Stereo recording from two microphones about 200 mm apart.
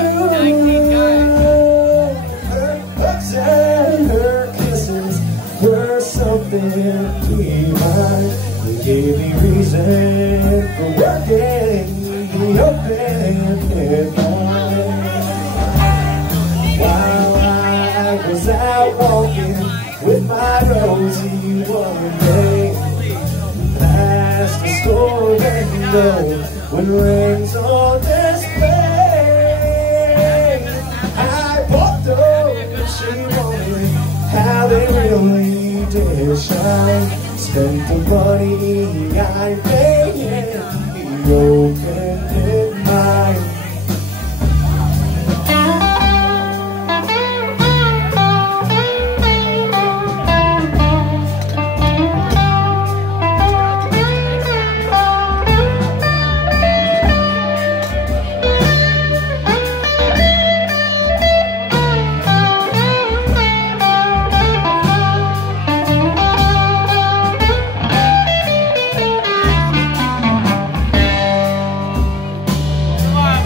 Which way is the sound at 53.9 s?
15° right (ahead or behind).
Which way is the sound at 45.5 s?
15° right (ahead or behind).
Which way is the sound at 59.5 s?
15° right (ahead or behind).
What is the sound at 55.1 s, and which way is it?
Music, 15° right (ahead or behind).